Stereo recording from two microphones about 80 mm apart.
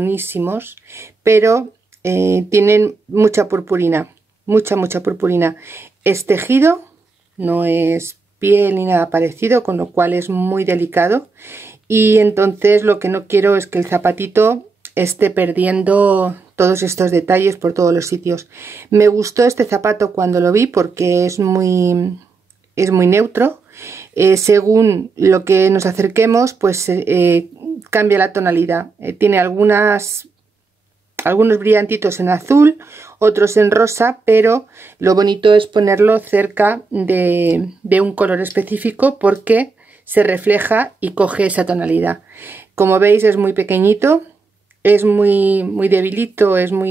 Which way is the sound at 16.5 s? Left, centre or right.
Right.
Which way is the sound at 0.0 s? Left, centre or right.
Right.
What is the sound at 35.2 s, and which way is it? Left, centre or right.
Speech, right.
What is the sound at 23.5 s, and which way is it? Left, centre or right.
Speech, right.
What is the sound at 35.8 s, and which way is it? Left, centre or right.
Speech, right.